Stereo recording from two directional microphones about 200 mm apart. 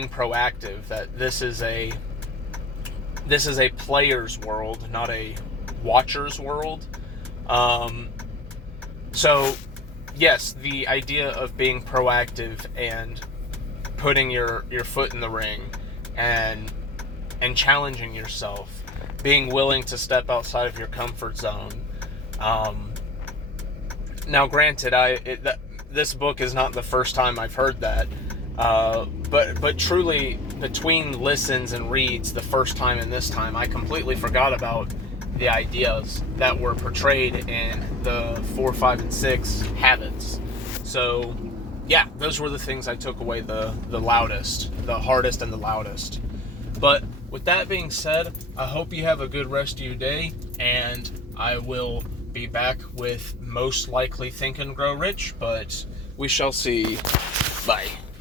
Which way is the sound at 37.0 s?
5° left (ahead or behind).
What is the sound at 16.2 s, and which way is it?
Speech, 25° left (ahead or behind).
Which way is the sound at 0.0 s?
10° left (ahead or behind).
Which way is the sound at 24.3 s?
10° left (ahead or behind).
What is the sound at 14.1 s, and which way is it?
Speech, 25° left (ahead or behind).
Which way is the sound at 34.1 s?
5° left (ahead or behind).